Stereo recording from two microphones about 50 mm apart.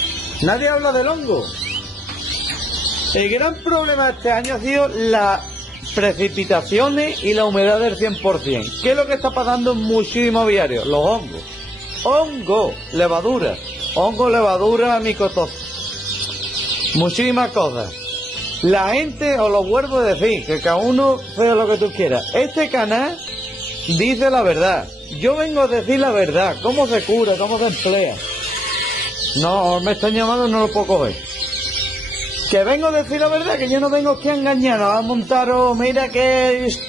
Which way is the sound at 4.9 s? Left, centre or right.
Centre.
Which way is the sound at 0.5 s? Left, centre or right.
Left.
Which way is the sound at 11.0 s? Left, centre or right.
Centre.